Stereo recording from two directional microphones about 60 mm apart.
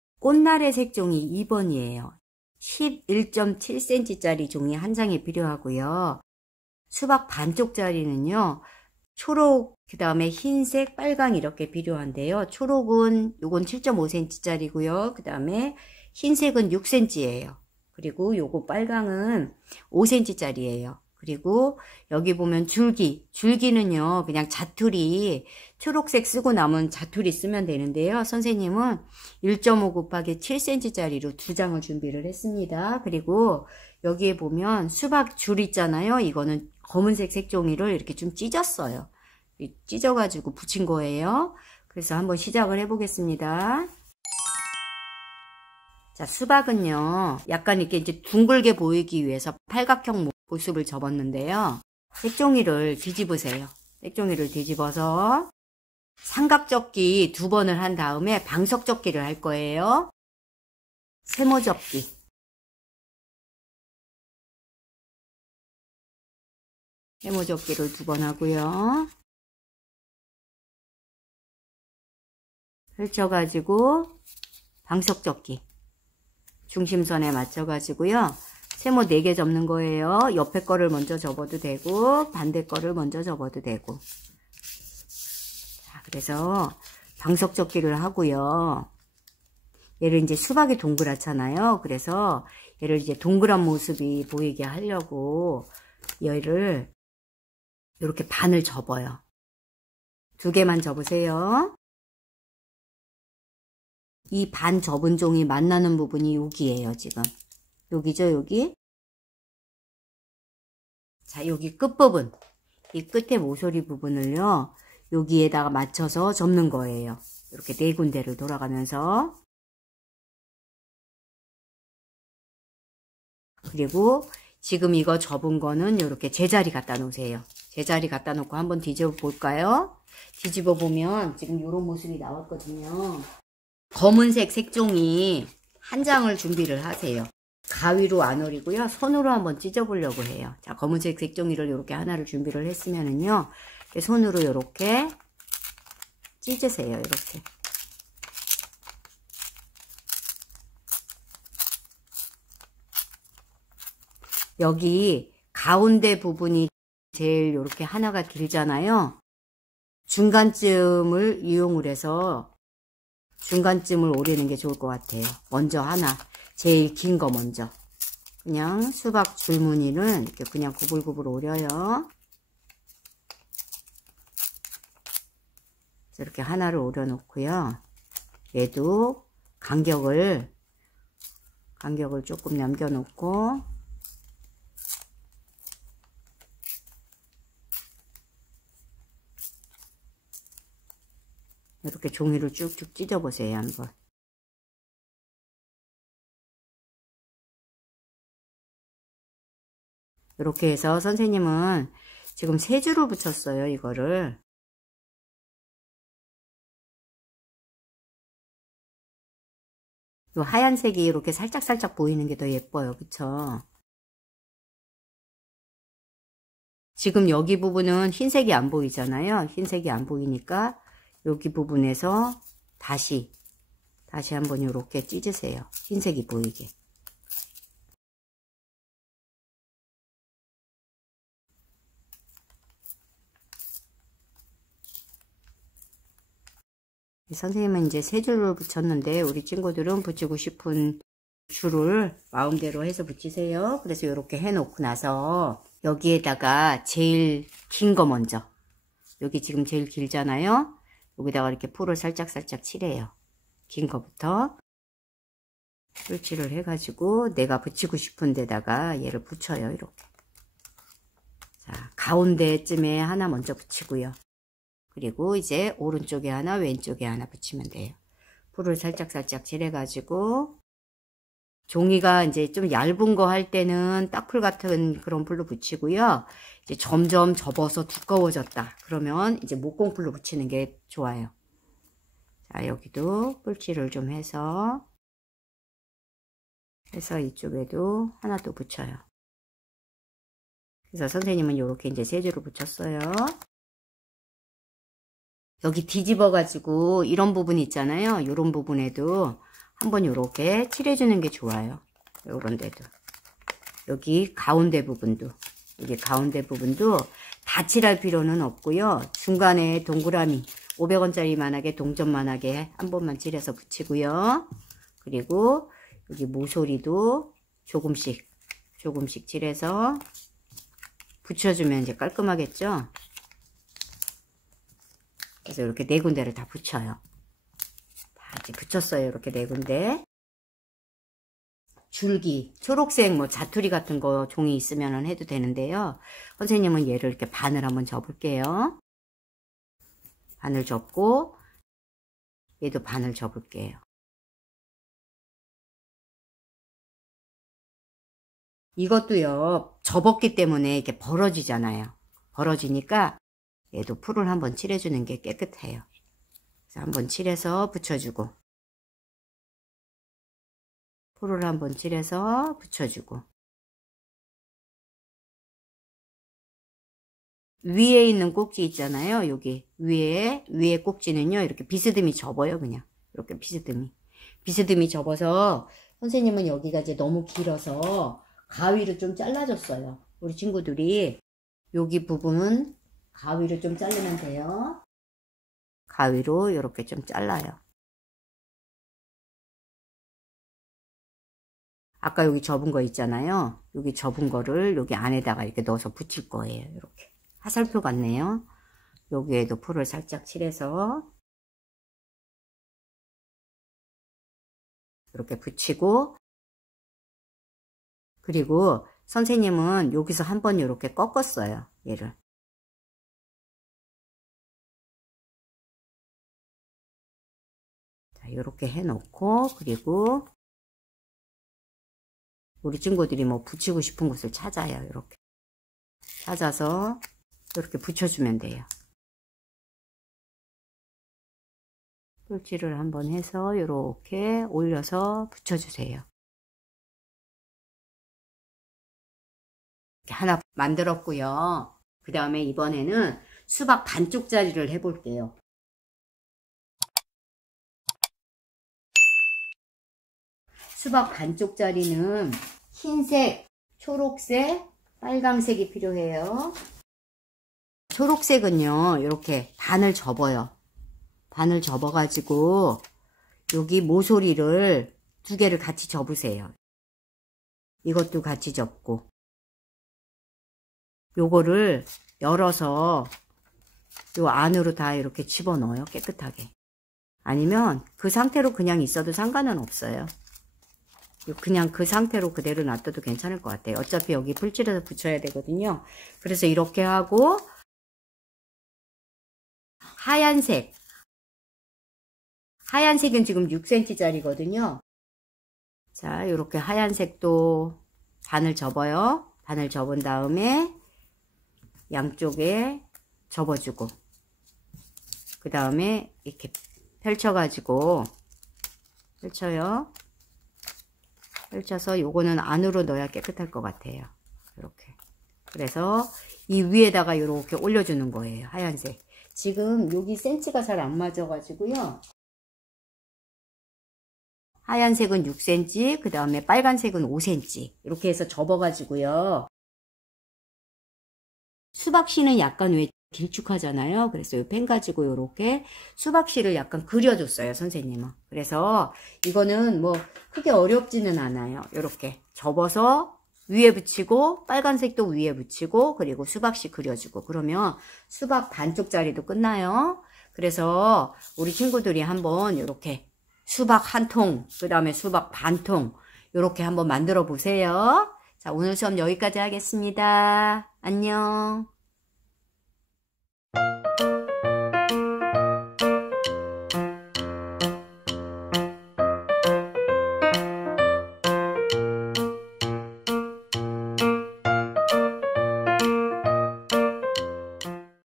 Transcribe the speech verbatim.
꽃날의 색종이 이 번이에요. 십일 점 칠 센티미터짜리 종이 한 장이 필요하고요. 수박 반쪽짜리는요. 초록, 그 다음에 흰색, 빨강 이렇게 필요한데요. 초록은 요건 칠 점 오 센티미터짜리고요. 그 다음에 흰색은 육 센티미터예요. 그리고 요거 빨강은 오 센티미터짜리예요. 그리고 여기 보면 줄기, 줄기는요 그냥 자투리, 초록색 쓰고 남은 자투리 쓰면 되는데요. 선생님은 일 점 오 곱하기 칠 센티미터짜리로 두 장을 준비를 했습니다. 그리고 여기에 보면 수박 줄 있잖아요. 이거는 검은색 색종이를 이렇게 좀 찢었어요. 찢어가지고 붙인 거예요. 그래서 한번 시작을 해보겠습니다. 자, 수박은요 약간 이렇게 이제 둥글게 보이기 위해서 팔각형 모습을 접었는데요. 색종이를 뒤집으세요. 색종이를 뒤집어서 삼각접기 두 번을 한 다음에 방석접기를 할 거예요. 세모접기. 세모접기를 두 번 하고요. 펼쳐가지고 방석접기. 중심선에 맞춰가지고요. 세모 네 개 접는 거예요. 옆에 거를 먼저 접어도 되고 반대 거를 먼저 접어도 되고. 자, 그래서 방석접기를 하고요. 얘를 이제 수박이 동그랗잖아요. 그래서 얘를 이제 동그란 모습이 보이게 하려고 얘를 이렇게 반을 접어요. 두 개만 접으세요. 이 반 접은 종이 만나는 부분이 여기예요, 지금. 여기죠, 여기? 자, 여기 끝부분. 이 끝에 모서리 부분을요, 여기에다가 맞춰서 접는 거예요. 이렇게 네 군데를 돌아가면서. 그리고 지금 이거 접은 거는 이렇게 제자리 갖다 놓으세요. 제자리 갖다 놓고 한번 뒤집어 볼까요? 뒤집어 보면 지금 이런 모습이 나왔거든요. 검은색 색종이 한 장을 준비를 하세요. 가위로 안 오리고요. 손으로 한번 찢어보려고 해요. 자, 검은색 색종이를 이렇게 하나를 준비를 했으면은요. 손으로 이렇게 찢으세요. 이렇게. 여기 가운데 부분이 제일 이렇게 하나가 길잖아요. 중간쯤을 이용을 해서 중간쯤을 오리는 게 좋을 것 같아요. 먼저 하나, 제일 긴 거 먼저. 그냥 수박 줄무늬를 이렇게 그냥 구불구불 오려요. 이렇게 하나를 오려놓고요. 얘도 간격을, 간격을 조금 남겨놓고, 이렇게 종이를 쭉쭉 찢어보세요, 한번. 이렇게 해서 선생님은 지금 세 줄을 붙였어요, 이거를. 요 하얀색이 이렇게 살짝살짝 보이는 게 더 예뻐요, 그쵸? 지금 여기 부분은 흰색이 안 보이잖아요. 흰색이 안 보이니까 여기 부분에서 다시 다시 한번 이렇게 찢으세요. 흰색이 보이게. 선생님은 이제 세 줄을 붙였는데 우리 친구들은 붙이고 싶은 줄을 마음대로 해서 붙이세요. 그래서 이렇게 해놓고 나서 여기에다가 제일 긴 거 먼저, 여기 지금 제일 길잖아요. 여기다가 이렇게 풀을 살짝살짝 칠해요. 긴 거부터 풀칠을 해가지고 내가 붙이고 싶은 데다가 얘를 붙여요. 이렇게. 자, 가운데쯤에 하나 먼저 붙이고요. 그리고 이제 오른쪽에 하나, 왼쪽에 하나 붙이면 돼요. 풀을 살짝살짝 칠해가지고, 종이가 이제 좀 얇은 거 할 때는 딱풀 같은 그런 풀로 붙이고요. 이제 점점 접어서 두꺼워졌다. 그러면 이제 목공풀로 붙이는 게 좋아요. 자, 여기도 풀칠을 좀 해서, 해서 이쪽에도 하나 또 붙여요. 그래서 선생님은 이렇게 이제 세 줄을 붙였어요. 여기 뒤집어가지고 이런 부분 있잖아요. 이런 부분에도 한번 이렇게 칠해주는 게 좋아요. 요런 데도. 여기 가운데 부분도. 여기 가운데 부분도 다 칠할 필요는 없고요. 중간에 동그라미 오백 원짜리만하게 동전만하게 한 번만 칠해서 붙이고요. 그리고 여기 모서리도 조금씩 조금씩 칠해서 붙여주면 이제 깔끔하겠죠. 그래서 이렇게 네 군데를 다 붙여요. 다 이제 붙였어요. 이렇게 네 군데. 줄기, 초록색 뭐 자투리 같은 거 종이 있으면 해도 되는데요. 선생님은 얘를 이렇게 반을 한번 접을게요. 반을 접고 얘도 반을 접을게요. 이것도요, 접었기 때문에 이렇게 벌어지잖아요. 벌어지니까 얘도 풀을 한번 칠해주는 게 깨끗해요. 그래서 한번 칠해서 붙여주고, 풀을 한번 칠해서 붙여주고, 위에 있는 꼭지 있잖아요. 여기 위에 위에 꼭지는요, 이렇게 비스듬히 접어요. 그냥 이렇게 비스듬히 비스듬히 접어서, 선생님은 여기가 이제 너무 길어서 가위로 좀 잘라줬어요. 우리 친구들이 여기 부분은 가위로 좀 자르면 돼요. 가위로 이렇게 좀 잘라요. 아까 여기 접은 거 있잖아요. 여기 접은 거를 여기 안에다가 이렇게 넣어서 붙일 거예요. 이렇게 화살표 같네요. 여기에도 풀을 살짝 칠해서 이렇게 붙이고, 그리고 선생님은 여기서 한번 이렇게 꺾었어요. 얘를. 자, 이렇게 해놓고, 그리고 우리 친구들이 뭐 붙이고 싶은 곳을 찾아요. 이렇게 찾아서 이렇게 붙여주면 돼요. 뚫지를 한번 해서 이렇게 올려서 붙여주세요. 이렇게 하나 만들었고요. 그 다음에 이번에는 수박 반쪽짜리를 해볼게요. 수박 반쪽짜리는 흰색, 초록색, 빨강색이 필요해요. 초록색은요, 이렇게 반을 접어요. 반을 접어가지고 여기 모서리를 두 개를 같이 접으세요. 이것도 같이 접고, 요거를 열어서 요 안으로 다 이렇게 집어넣어요. 깨끗하게. 아니면 그 상태로 그냥 있어도 상관은 없어요. 그냥 그 상태로 그대로 놔둬도 괜찮을 것 같아요. 어차피 여기 풀칠해서 붙여야 되거든요. 그래서 이렇게 하고, 하얀색 하얀색은 지금 육 센티미터짜리거든요. 자, 이렇게 하얀색도 반을 접어요. 반을 접은 다음에 양쪽에 접어주고, 그 다음에 이렇게 펼쳐가지고 펼쳐요. 펼쳐서 요거는 안으로 넣어야 깨끗할 것 같아요. 이렇게. 그래서 이 위에다가 이렇게 올려주는 거예요. 하얀색. 지금 여기 센치가 잘 안 맞아가지고요. 하얀색은 육 센티미터, 그 다음에 빨간색은 오 센티미터. 이렇게 해서 접어가지고요. 수박씨는 약간 왜 길쭉하잖아요. 그래서 이 펜 가지고 이렇게 수박씨를 약간 그려줬어요, 선생님은. 그래서 이거는 뭐 크게 어렵지는 않아요. 이렇게 접어서 위에 붙이고, 빨간색도 위에 붙이고, 그리고 수박씨 그려주고, 그러면 수박 반쪽짜리도 끝나요. 그래서 우리 친구들이 한번 이렇게 수박 한 통, 그 다음에 수박 반 통, 이렇게 한번 만들어 보세요. 자, 오늘 수업 여기까지 하겠습니다. 안녕.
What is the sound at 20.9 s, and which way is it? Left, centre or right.
Speech, centre.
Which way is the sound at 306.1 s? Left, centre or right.
Left.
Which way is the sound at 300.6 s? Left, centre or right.
Left.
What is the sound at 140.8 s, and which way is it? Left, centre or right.
Speech, centre.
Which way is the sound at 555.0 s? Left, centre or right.
Left.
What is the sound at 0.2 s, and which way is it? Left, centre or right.
Speech, left.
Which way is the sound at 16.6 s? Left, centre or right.
Centre.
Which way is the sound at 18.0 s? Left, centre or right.
Right.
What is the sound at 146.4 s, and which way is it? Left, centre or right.
Speech, left.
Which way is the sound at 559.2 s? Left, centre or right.
Left.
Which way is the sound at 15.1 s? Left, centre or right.
Right.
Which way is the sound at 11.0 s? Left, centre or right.
Centre.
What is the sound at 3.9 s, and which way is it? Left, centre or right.
Speech, centre.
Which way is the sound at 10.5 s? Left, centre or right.
Centre.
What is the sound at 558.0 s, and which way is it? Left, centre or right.
Speech, centre.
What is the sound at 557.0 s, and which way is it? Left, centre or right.
Speech, left.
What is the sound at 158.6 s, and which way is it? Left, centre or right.
Speech, left.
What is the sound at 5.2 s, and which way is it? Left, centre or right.
Speech, left.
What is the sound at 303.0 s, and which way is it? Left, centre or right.
Crumpling, centre.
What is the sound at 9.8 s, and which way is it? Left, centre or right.
Speech, centre.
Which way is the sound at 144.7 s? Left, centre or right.
Left.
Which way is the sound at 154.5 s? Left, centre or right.
Left.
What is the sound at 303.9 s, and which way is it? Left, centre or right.
Speech, left.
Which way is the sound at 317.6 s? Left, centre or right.
Left.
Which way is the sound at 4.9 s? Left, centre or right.
Left.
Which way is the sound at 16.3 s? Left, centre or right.
Centre.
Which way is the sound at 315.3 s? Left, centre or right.
Left.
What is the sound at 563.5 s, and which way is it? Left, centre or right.
Music, centre.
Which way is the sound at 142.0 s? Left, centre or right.
Left.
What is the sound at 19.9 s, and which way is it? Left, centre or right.
Speech, centre.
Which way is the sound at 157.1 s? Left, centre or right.
Left.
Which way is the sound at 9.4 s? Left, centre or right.
Centre.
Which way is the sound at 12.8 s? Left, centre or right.
Centre.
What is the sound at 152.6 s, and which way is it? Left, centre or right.
Scissors, left.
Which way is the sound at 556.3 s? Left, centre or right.
Centre.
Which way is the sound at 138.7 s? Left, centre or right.
Left.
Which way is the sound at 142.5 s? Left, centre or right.
Left.